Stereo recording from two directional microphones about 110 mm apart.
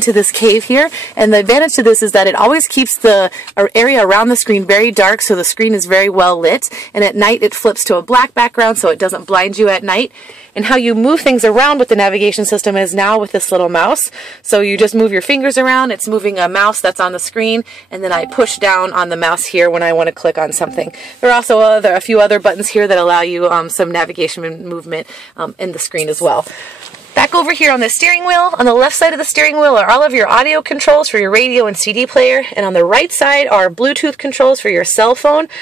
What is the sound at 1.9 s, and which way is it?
Speech, 10° left (ahead or behind).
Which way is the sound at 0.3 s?
30° left (ahead or behind).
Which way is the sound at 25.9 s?
20° left (ahead or behind).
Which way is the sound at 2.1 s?
20° left (ahead or behind).